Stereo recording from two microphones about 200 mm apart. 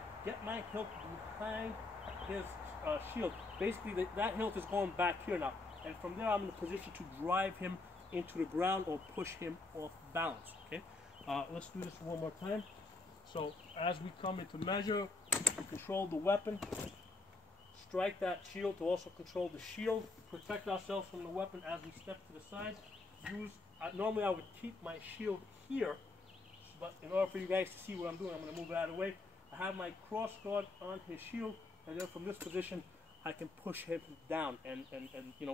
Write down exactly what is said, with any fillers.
get my hilt behind his uh, shield. Basically, the, that hilt is going back here now. And from there, I'm in a position to drive him into the ground or push him off balance. Okay, uh, let's do this one more time. So as we come into measure, we control the weapon, strike that shield to also control the shield, protect ourselves from the weapon as we step to the side. Use uh, normally I would keep my shield here, but in order for you guys to see what I'm doing, I'm going to move it out of the way. I have my cross guard on his shield, and then from this position, I can push him down and, and, and you know,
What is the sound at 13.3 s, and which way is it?
Speech, 25° left (ahead or behind).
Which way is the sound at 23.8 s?
5° right (ahead or behind).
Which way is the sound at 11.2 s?
Centre (ahead or behind).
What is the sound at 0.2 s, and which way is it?
Speech, 10° right (ahead or behind).